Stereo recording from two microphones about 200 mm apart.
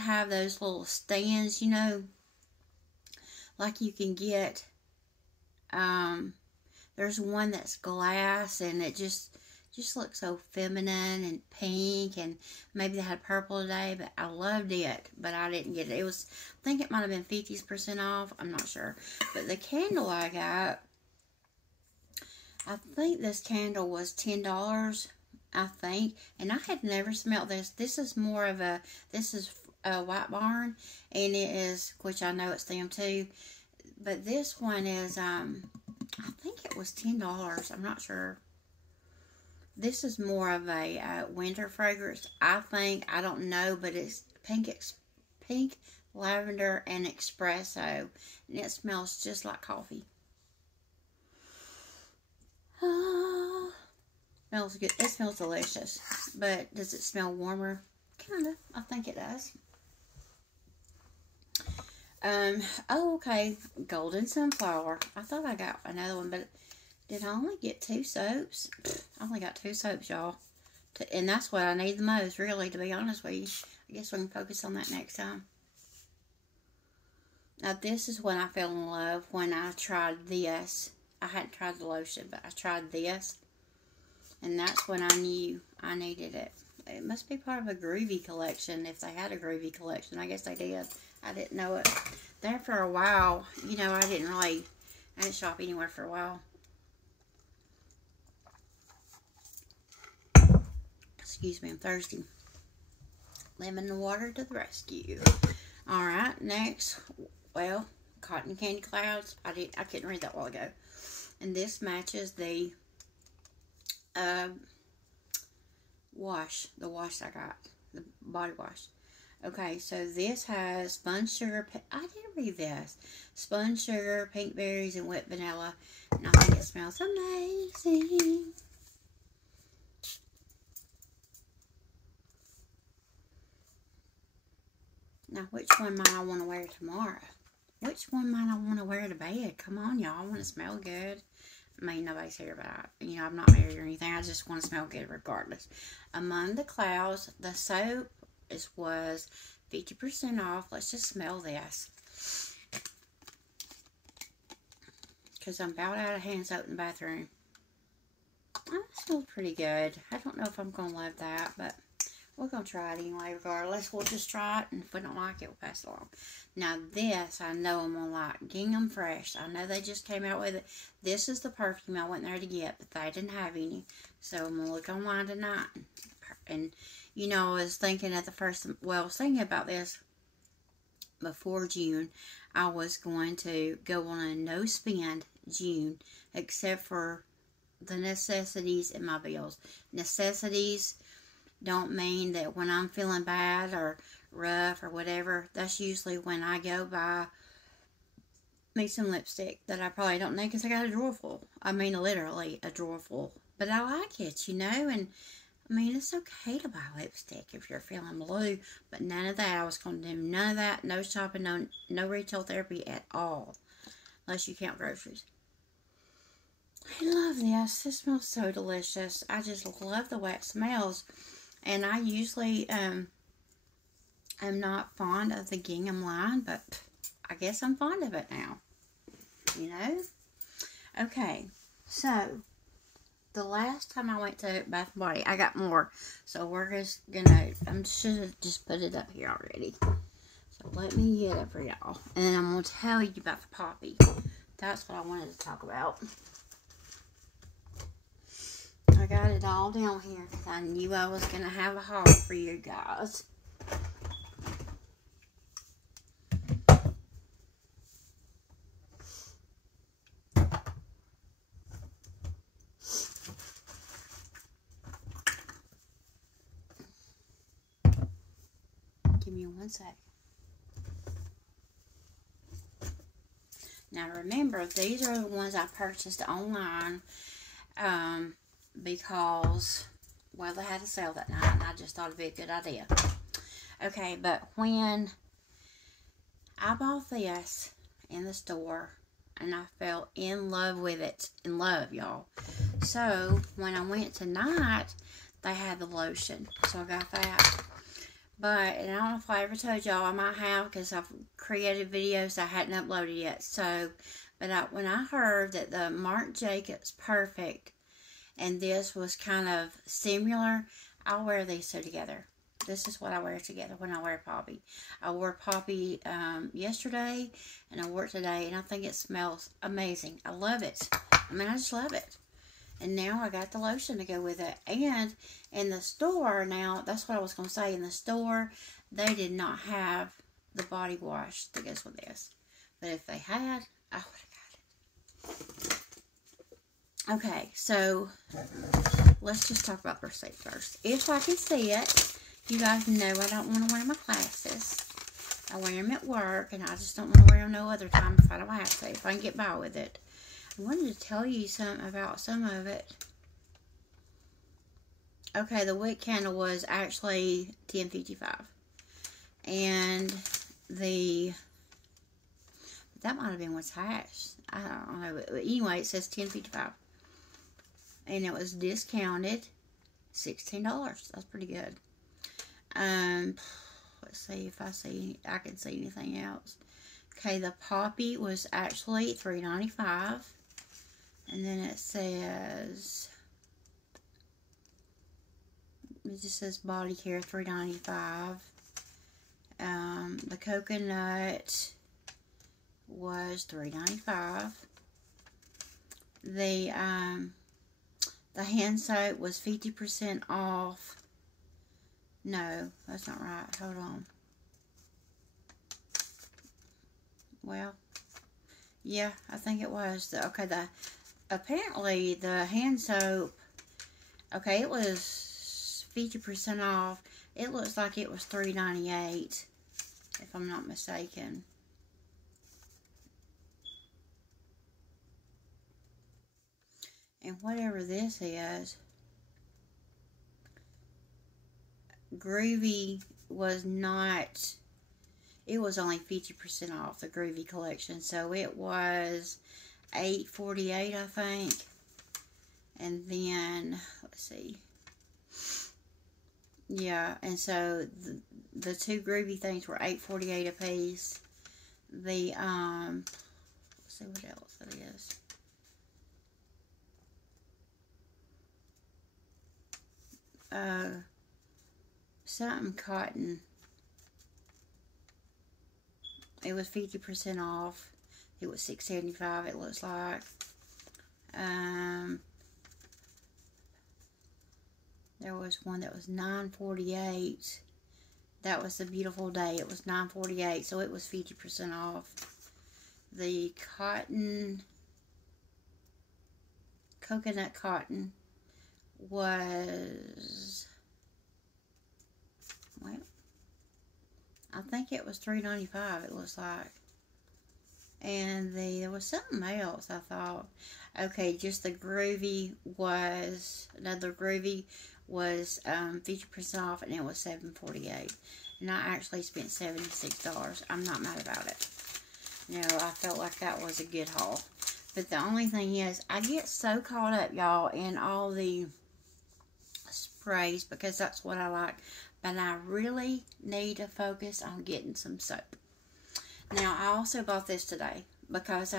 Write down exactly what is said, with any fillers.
have those little stands, you know, like you can get, um, there's one that's glass, and it just, just looks so feminine and pink, and maybe they had purple today, but I loved it, but I didn't get it. It was, I think it might have been fifty percent off, I'm not sure. But the candle I got, I think this candle was ten dollars, I think, and I had never smelled this. This is more of a, this is a White Barn, and it is, which I know it's them too, but this one is, um, I think it was ten dollars, I'm not sure. This is more of a uh, winter fragrance, I think. I don't know, but it's pink, ex pink, lavender, and espresso, and it smells just like coffee. Oh, smells good. It smells delicious, but does it smell warmer? Kind of. I think it does. Um. Oh, okay. Golden Sunflower. I thought I got another one, but did I only get two soaps? I only got two soaps, y'all. And that's what I need the most, really, to be honest with you. I guess we can focus on that next time. Now, this is when I fell in love, when I tried this. I hadn't tried the lotion, but I tried this. And that's when I knew I needed it. It must be part of a Groovy collection, if they had a Groovy collection. I guess they did. I didn't know it. There for a while, you know, I didn't really, I didn't shop anywhere for a while. Excuse me, I'm thirsty. Lemon water to the rescue. Alright, next, well, Cotton Candy Clouds. I didn't, I couldn't read that a while ago. And this matches the uh, wash, the wash I got, the body wash. Okay, so this has sponge sugar, I didn't read this. Sponge sugar, pink berries, and wet vanilla. And I think it smells amazing. Now, which one might I want to wear tomorrow? Which one might I want to wear to bed? Come on, y'all. I want to smell good. I mean, nobody's here, but, I, you know, I'm not married or anything. I just want to smell good regardless. Among the Clouds, the soap is, was fifty percent off. Let's just smell this. Because I'm about out of hand soap in the bathroom. Oh, that smells pretty good. I don't know if I'm going to love that, but we're going to try it anyway, regardless. We'll just try it, and if we don't like it, we'll pass it along. Now, this, I know I'm going to like. Gingham Fresh. I know they just came out with it. This is the perfume I went there to get, but they didn't have any. So, I'm going to look online tonight. And, you know, I was thinking at the first, well, I was thinking about this before June. I was going to go on a no-spend June, except for the necessities and my bills. Necessities don't mean that when I'm feeling bad or rough or whatever, that's usually when I go buy me some lipstick that I probably don't need because I got a drawer full. I mean, literally a drawer full. But I like it, you know, and I mean, it's okay to buy lipstick if you're feeling blue, but none of that. I was going to do none of that, no shopping, no, no retail therapy at all, unless you count groceries. I love this. This smells so delicious. I just love the way it smells. And I usually um, am not fond of the gingham line, but I guess I'm fond of it now. You know? Okay, so the last time I went to Bath and Body, I got more. So we're just gonna, I should have just put it up here already. So let me get it for y'all. And then I'm gonna tell you about the Poppy. That's what I wanted to talk about. I got it all down here because I knew I was going to have a haul for you guys. Give me one sec. Now remember, these are the ones I purchased online um, because, well, they had a sale that night, and I just thought it'd be a good idea. Okay, but when I bought this in the store, and I fell in love with it. In love, y'all. So, when I went tonight, they had the lotion. So, I got that. But, and I don't know if I ever told y'all, I might have, because I've created videos I hadn't uploaded yet. So, but I, when I heard that the Marc Jacobs Perfect and this was kind of similar, I'll wear these two together. This is what I wear together when I wear Poppy. I wore Poppy um, yesterday, and I wore it today, and I think it smells amazing. I love it. I mean, I just love it. And now I got the lotion to go with it. And in the store now, that's what I was going to say. In the store, they did not have the body wash that goes with this. But if they had, I would have got it. Okay, so let's just talk about the receipt first. If I can see it. You guys know I don't want to wear my glasses. I wear them at work, and I just don't want to wear them no other time if I don't have to, if I can get by with it. I wanted to tell you something about some of it. Okay, the wick candle was actually ten fifty-five. And the, that might have been what's attached. I don't know. But anyway, it says ten fifty-five. And it was discounted sixteen dollars. That's pretty good. Um, let's see if I see, I can see anything else. Okay, the Poppy was actually three ninety-five, and then it says, it just says body care three ninety-five. Um, the coconut was three ninety-five. The um, the hand soap was fifty percent off. No, that's not right. Hold on. Well, yeah, I think it was. The, okay, the apparently the hand soap, okay, it was fifty percent off. It looks like it was three ninety-eight, if I'm not mistaken. And whatever this is, Groovy was not, it was only fifty percent off the Groovy collection. So it was eight forty-eight, I think. And then, let's see. Yeah, and so the, the two Groovy things were eight forty-eight a piece. The, um, let's see what else it is. Uh, something cotton. It was fifty percent off. It was six seventy-five, it looks like. Um, there was one that was nine forty-eight. That was the Beautiful Day. It was nine forty-eight, so it was fifty percent off. The cotton, coconut cotton, was, well, I think it was three ninety-five, it looks like. And the, there was something else, I thought. Okay, just the Groovy was, another Groovy was um, fifty percent off, and it was seven forty-eight. And I actually spent seventy-six dollars. I'm not mad about it. You know, I felt like that was a good haul. But the only thing is, I get so caught up, y'all, in all the sprays, because that's what I like. But I really need to focus on getting some soap. Now, I also bought this today because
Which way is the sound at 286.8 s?
Centre (ahead or behind).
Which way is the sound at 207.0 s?
5° right (ahead or behind).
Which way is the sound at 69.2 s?
5° right (ahead or behind).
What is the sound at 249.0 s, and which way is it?
Speech, 10° left (ahead or behind).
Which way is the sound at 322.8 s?
5° right (ahead or behind).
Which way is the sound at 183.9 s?
5° right (ahead or behind).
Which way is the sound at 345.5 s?
Centre (ahead or behind).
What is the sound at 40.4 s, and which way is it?
Speech, 5° right (ahead or behind).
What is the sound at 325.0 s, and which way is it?
Speech, 30° right (ahead or behind).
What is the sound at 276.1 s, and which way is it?
Speech, 5° right (ahead or behind).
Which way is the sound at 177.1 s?
5° right (ahead or behind).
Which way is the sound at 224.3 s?
5° right (ahead or behind).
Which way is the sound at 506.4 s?
Centre (ahead or behind).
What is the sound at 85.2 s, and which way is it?
Speech, centre (ahead or behind).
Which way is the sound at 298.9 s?
5° right (ahead or behind).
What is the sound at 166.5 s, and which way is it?
Speech, 5° right (ahead or behind).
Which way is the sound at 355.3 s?
Centre (ahead or behind).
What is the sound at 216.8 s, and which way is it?
Speech, 5° right (ahead or behind).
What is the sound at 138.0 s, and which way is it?
Speech, 5° right (ahead or behind).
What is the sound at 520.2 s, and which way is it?
Speech, 5° right (ahead or behind).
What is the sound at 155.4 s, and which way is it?
Speech, 5° right (ahead or behind).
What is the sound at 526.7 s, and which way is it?
Speech, centre (ahead or behind).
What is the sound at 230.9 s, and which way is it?
Speech, centre (ahead or behind).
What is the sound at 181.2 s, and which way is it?
Speech, 5° right (ahead or behind).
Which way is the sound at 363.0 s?
Centre (ahead or behind).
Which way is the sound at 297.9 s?
Centre (ahead or behind).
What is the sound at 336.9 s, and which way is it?
Speech, 5° right (ahead or behind).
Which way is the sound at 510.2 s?
5° right (ahead or behind).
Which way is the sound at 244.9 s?
10° left (ahead or behind).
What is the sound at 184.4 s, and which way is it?
Speech, centre (ahead or behind).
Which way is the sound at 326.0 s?
10° right (ahead or behind).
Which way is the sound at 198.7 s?
Centre (ahead or behind).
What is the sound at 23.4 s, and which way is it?
Speech, centre (ahead or behind).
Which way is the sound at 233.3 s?
10° left (ahead or behind).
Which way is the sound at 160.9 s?
5° right (ahead or behind).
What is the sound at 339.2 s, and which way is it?
Speech, 5° right (ahead or behind).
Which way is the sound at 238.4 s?
20° left (ahead or behind).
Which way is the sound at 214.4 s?
5° right (ahead or behind).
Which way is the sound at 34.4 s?
Centre (ahead or behind).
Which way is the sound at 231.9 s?
10° left (ahead or behind).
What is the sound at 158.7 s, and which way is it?
Speech, 5° right (ahead or behind).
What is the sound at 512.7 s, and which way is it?
Speech, 5° right (ahead or behind).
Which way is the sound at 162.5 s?
Centre (ahead or behind).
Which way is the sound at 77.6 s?
5° right (ahead or behind).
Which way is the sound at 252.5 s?
10° left (ahead or behind).